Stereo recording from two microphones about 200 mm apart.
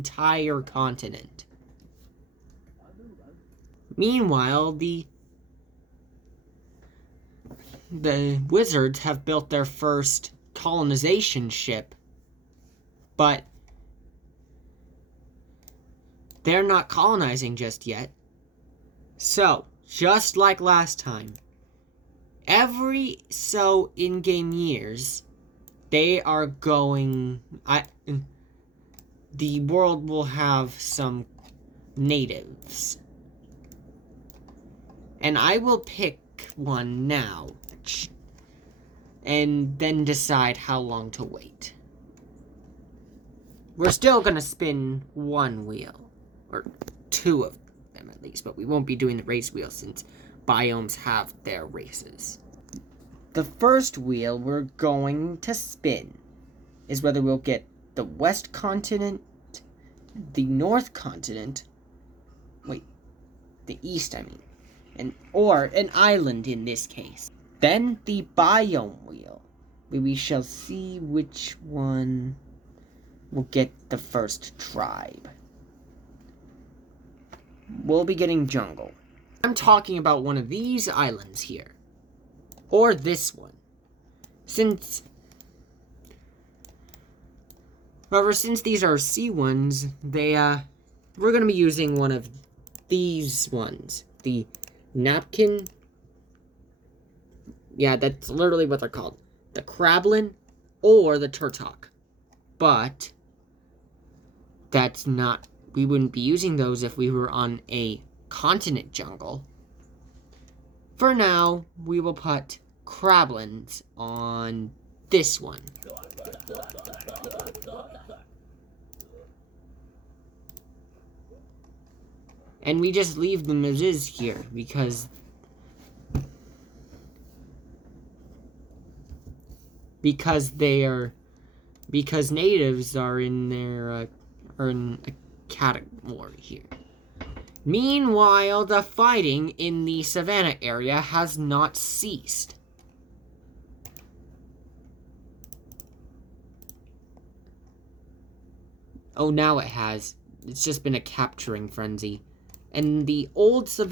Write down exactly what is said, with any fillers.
entire continent. Meanwhile, the the Wizards have built their first colonization ship, but they're not colonizing just yet. So, just like last time, every so in-game years, they are going... I, the world will have some natives. And I will pick one now, and then decide how long to wait. We're still gonna spin one wheel, or two of them at least, but we won't be doing the race wheel since biomes have their races. The first wheel we're going to spin is whether we'll get the West Continent, the North Continent, wait, the East, I mean, and or an island in this case. Then the biome wheel, where we shall see which one will get the first tribe. We'll be getting jungle. I'm talking about one of these islands here. Or this one. Since... However, since these are sea ones, they, uh... we're gonna be using one of these ones. The napkin... Yeah, that's literally what they're called. The Krablin or the Turtok. But... that's not... we wouldn't be using those if we were on a continent jungle. For now, we will put Krablins on this one. And we just leave them as is here, because... Because they are... Because natives are in their... Uh, are in a category here. Meanwhile, the fighting in the savannah area has not ceased. Oh, now it has. It's just been a capturing frenzy. And the old savannah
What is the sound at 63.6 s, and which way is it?
Speech, 15° right (ahead or behind).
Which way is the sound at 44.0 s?
15° right (ahead or behind).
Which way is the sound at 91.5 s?
35° right (ahead or behind).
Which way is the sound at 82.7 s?
25° right (ahead or behind).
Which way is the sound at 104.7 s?
25° right (ahead or behind).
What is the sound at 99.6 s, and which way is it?
Speech, 30° right (ahead or behind).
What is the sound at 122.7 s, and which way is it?
Speech, 25° right (ahead or behind).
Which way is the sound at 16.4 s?
30° right (ahead or behind).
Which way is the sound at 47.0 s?
45° right (ahead or behind).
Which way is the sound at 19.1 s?
35° right (ahead or behind).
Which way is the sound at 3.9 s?
35° right (ahead or behind).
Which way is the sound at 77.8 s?
15° right (ahead or behind).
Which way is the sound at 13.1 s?
30° right (ahead or behind).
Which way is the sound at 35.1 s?
35° right (ahead or behind).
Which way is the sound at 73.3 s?
20° right (ahead or behind).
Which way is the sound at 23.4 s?
35° right (ahead or behind).